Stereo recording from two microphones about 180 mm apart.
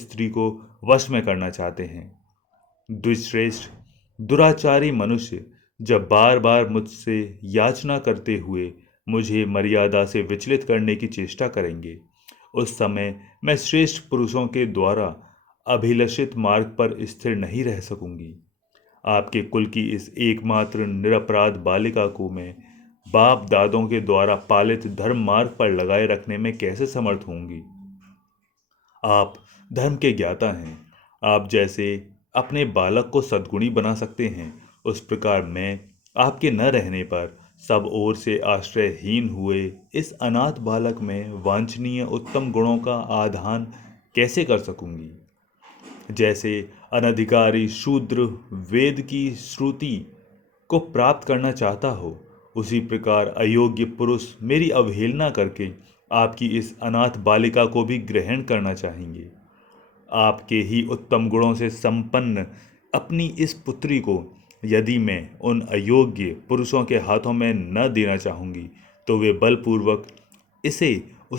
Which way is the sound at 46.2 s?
40° left (ahead or behind).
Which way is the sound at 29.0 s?
45° left (ahead or behind).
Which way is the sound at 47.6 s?
40° left (ahead or behind).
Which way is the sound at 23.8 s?
40° left (ahead or behind).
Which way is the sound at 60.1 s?
45° left (ahead or behind).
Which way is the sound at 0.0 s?
40° left (ahead or behind).